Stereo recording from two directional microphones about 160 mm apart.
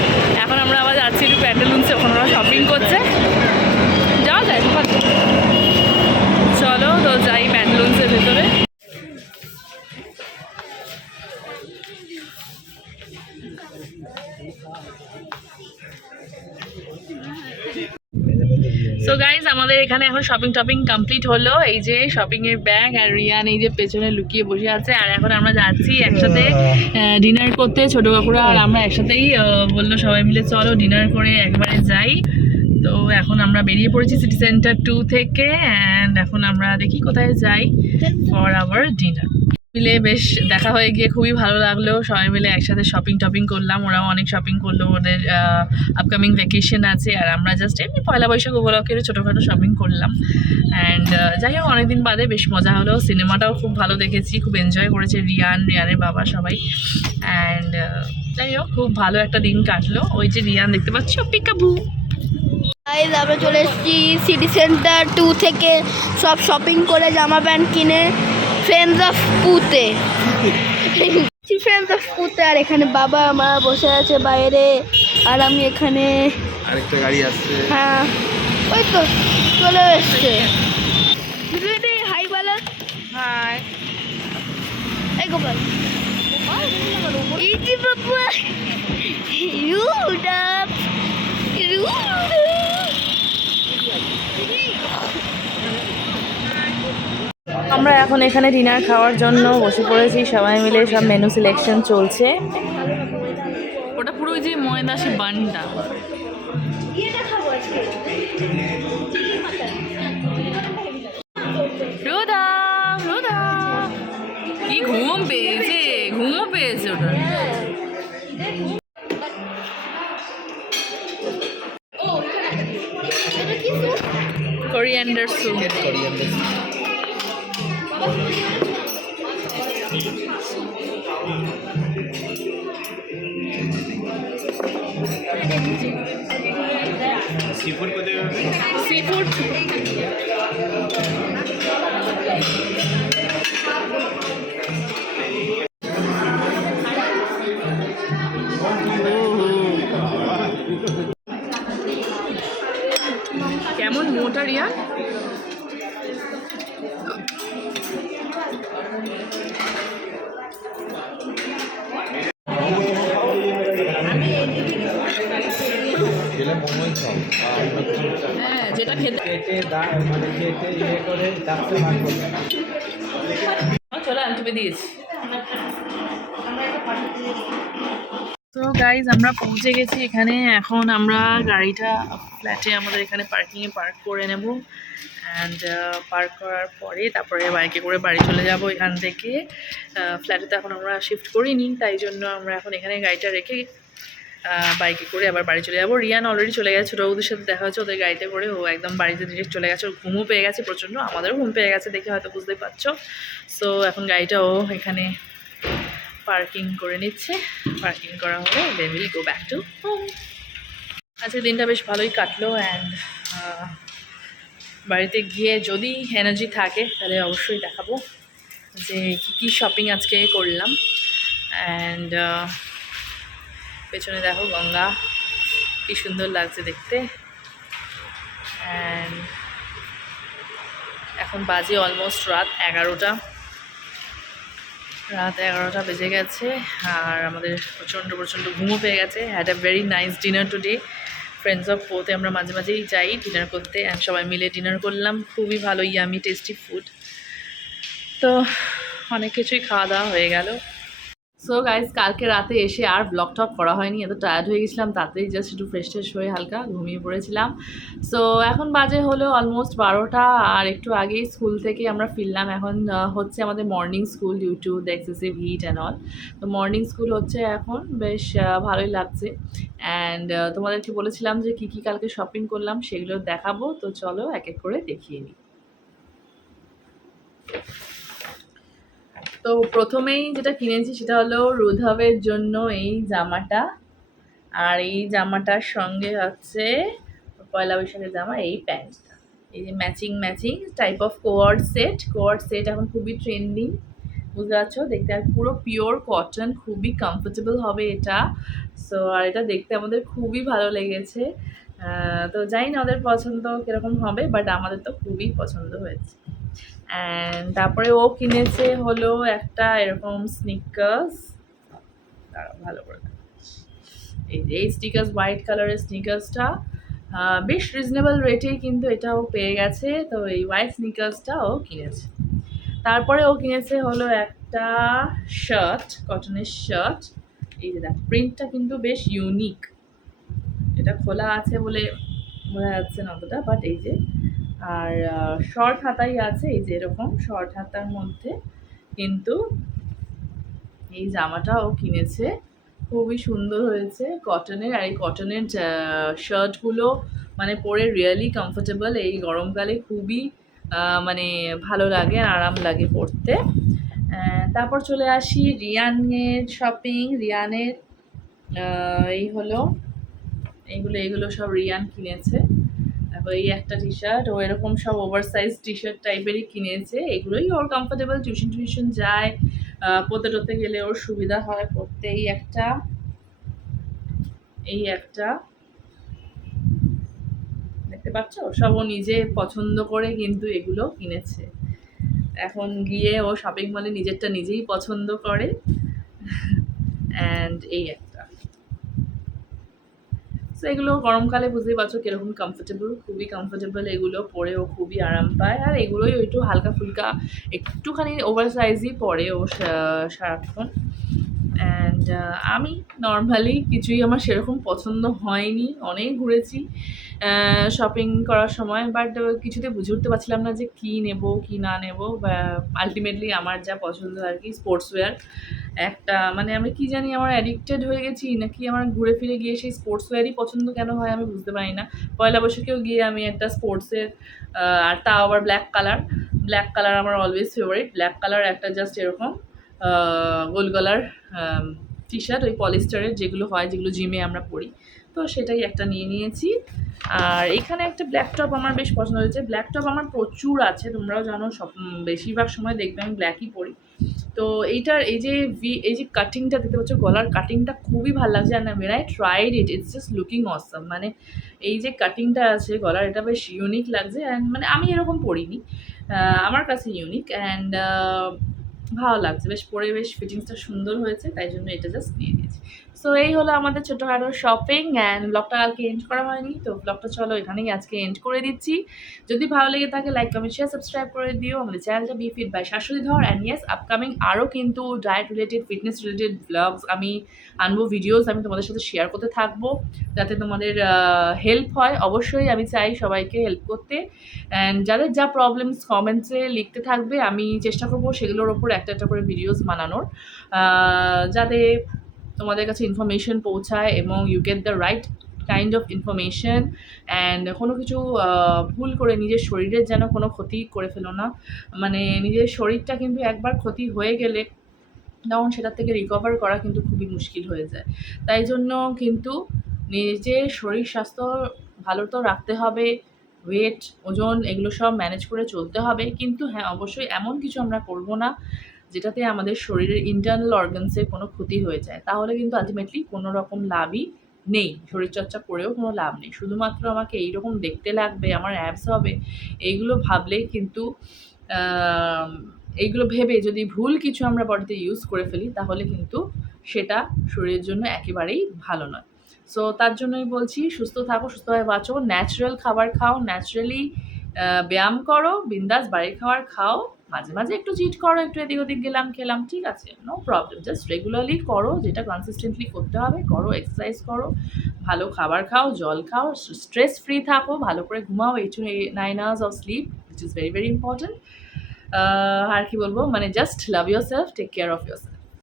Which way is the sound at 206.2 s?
5° left (ahead or behind).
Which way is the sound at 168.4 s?
20° left (ahead or behind).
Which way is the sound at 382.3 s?
Centre (ahead or behind).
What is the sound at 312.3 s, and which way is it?
Speech, 5° right (ahead or behind).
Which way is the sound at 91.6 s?
Centre (ahead or behind).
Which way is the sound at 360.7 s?
Centre (ahead or behind).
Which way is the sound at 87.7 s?
5° right (ahead or behind).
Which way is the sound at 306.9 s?
5° left (ahead or behind).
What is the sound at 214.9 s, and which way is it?
Speech, centre (ahead or behind).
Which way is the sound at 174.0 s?
5° left (ahead or behind).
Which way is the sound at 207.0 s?
5° right (ahead or behind).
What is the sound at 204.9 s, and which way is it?
Speech, 15° left (ahead or behind).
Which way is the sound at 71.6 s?
10° right (ahead or behind).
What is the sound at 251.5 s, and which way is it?
A woman's voice, 5° right (ahead or behind).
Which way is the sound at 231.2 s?
5° left (ahead or behind).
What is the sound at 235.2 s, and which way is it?
Speech, centre (ahead or behind).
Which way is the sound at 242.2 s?
10° left (ahead or behind).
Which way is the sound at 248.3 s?
10° right (ahead or behind).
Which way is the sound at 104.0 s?
10° left (ahead or behind).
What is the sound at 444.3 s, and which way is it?
A woman's voice, 5° right (ahead or behind).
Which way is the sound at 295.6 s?
Centre (ahead or behind).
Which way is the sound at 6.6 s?
10° left (ahead or behind).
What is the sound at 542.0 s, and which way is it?
Speech, 5° right (ahead or behind).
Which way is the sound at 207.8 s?
5° left (ahead or behind).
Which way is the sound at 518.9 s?
Centre (ahead or behind).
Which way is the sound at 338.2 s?
Centre (ahead or behind).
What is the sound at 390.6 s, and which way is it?
Speech, centre (ahead or behind).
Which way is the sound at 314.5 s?
5° left (ahead or behind).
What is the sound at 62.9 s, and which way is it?
Speech, centre (ahead or behind).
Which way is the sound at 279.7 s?
5° right (ahead or behind).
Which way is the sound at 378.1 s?
5° left (ahead or behind).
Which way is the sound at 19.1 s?
5° right (ahead or behind).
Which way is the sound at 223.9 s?
10° right (ahead or behind).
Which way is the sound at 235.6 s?
Centre (ahead or behind).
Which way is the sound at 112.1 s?
5° left (ahead or behind).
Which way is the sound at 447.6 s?
5° right (ahead or behind).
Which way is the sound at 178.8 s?
5° left (ahead or behind).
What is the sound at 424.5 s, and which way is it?
A woman's voice, centre (ahead or behind).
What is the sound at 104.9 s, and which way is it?
Speech, centre (ahead or behind).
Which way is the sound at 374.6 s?
5° right (ahead or behind).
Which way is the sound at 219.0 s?
5° left (ahead or behind).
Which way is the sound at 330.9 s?
5° right (ahead or behind).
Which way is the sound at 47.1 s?
Centre (ahead or behind).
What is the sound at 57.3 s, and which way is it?
Speech, 10° right (ahead or behind).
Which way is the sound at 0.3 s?
10° left (ahead or behind).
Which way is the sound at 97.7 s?
15° left (ahead or behind).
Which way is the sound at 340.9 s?
Centre (ahead or behind).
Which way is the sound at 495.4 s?
Centre (ahead or behind).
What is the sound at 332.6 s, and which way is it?
Speech, 10° left (ahead or behind).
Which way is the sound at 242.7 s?
Centre (ahead or behind).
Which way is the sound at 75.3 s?
5° left (ahead or behind).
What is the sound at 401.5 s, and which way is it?
A woman's voice, 5° right (ahead or behind).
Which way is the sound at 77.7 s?
15° right (ahead or behind).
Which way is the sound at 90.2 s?
10° right (ahead or behind).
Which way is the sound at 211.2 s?
Centre (ahead or behind).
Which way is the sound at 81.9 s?
15° left (ahead or behind).